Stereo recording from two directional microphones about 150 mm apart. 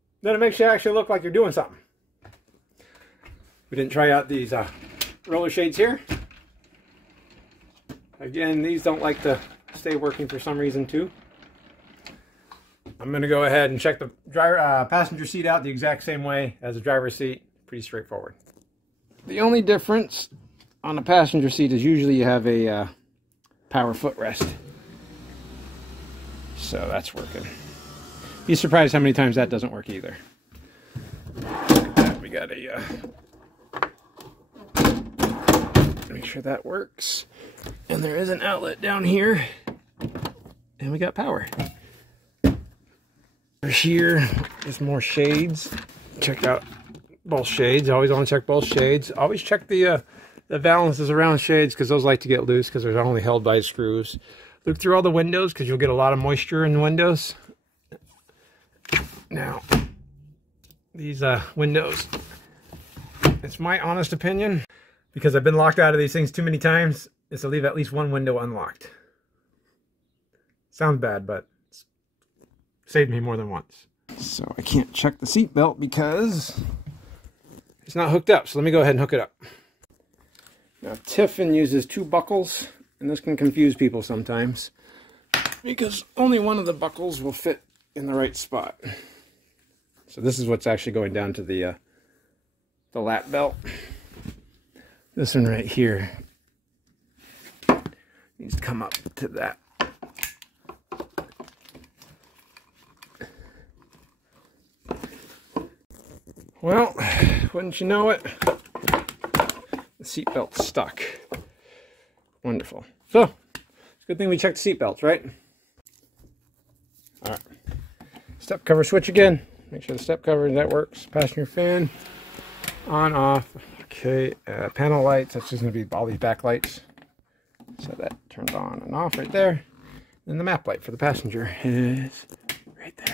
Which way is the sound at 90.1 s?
Centre (ahead or behind).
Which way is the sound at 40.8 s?
5° right (ahead or behind).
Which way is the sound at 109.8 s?
Centre (ahead or behind).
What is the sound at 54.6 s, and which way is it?
Speech, 15° right (ahead or behind).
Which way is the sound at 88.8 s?
25° right (ahead or behind).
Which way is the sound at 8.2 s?
5° left (ahead or behind).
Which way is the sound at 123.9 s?
Centre (ahead or behind).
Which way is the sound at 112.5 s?
Centre (ahead or behind).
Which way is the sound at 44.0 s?
20° right (ahead or behind).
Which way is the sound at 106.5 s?
10° right (ahead or behind).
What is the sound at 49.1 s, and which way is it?
Speech, 5° right (ahead or behind).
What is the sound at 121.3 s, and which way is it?
Speech, 25° right (ahead or behind).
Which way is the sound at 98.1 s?
15° right (ahead or behind).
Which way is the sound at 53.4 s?
45° right (ahead or behind).